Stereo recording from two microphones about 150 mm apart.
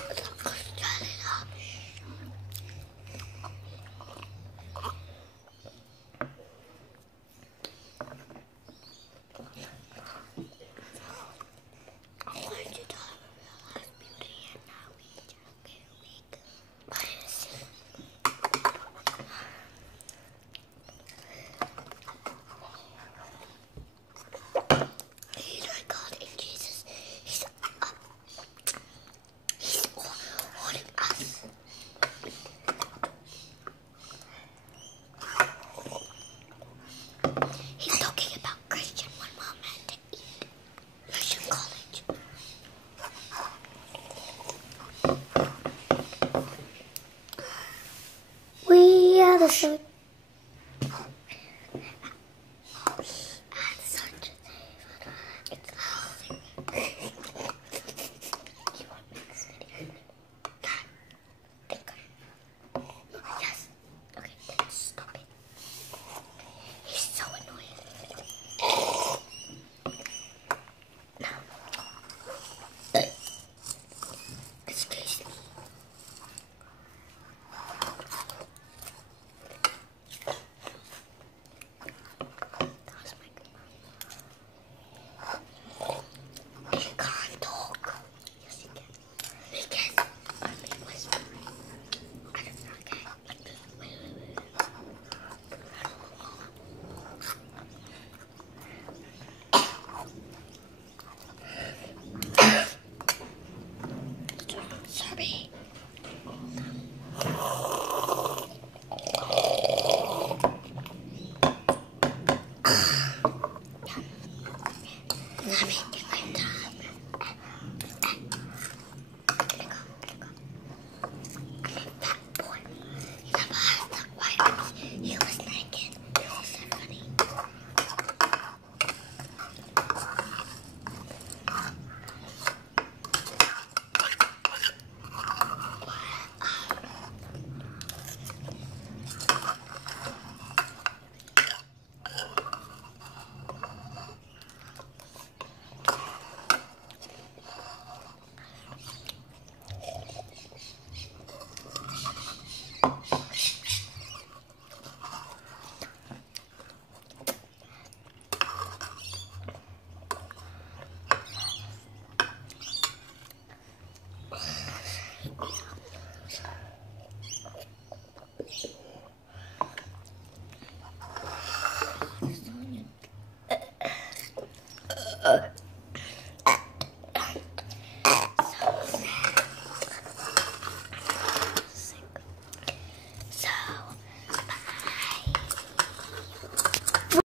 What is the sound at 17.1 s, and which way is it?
Whispering, 5° right (ahead or behind).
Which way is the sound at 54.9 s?
35° right (ahead or behind).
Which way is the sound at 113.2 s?
10° right (ahead or behind).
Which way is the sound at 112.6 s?
30° right (ahead or behind).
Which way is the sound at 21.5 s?
25° right (ahead or behind).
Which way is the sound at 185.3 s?
30° right (ahead or behind).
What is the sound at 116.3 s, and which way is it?
Whispering, 30° right (ahead or behind).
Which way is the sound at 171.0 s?
25° right (ahead or behind).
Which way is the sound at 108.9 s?
5° right (ahead or behind).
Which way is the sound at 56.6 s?
30° right (ahead or behind).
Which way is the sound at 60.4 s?
35° right (ahead or behind).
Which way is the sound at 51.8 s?
35° right (ahead or behind).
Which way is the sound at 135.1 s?
30° right (ahead or behind).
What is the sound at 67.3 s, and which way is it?
Water, 5° right (ahead or behind).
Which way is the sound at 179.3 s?
30° right (ahead or behind).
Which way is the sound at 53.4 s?
35° right (ahead or behind).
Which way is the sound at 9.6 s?
30° right (ahead or behind).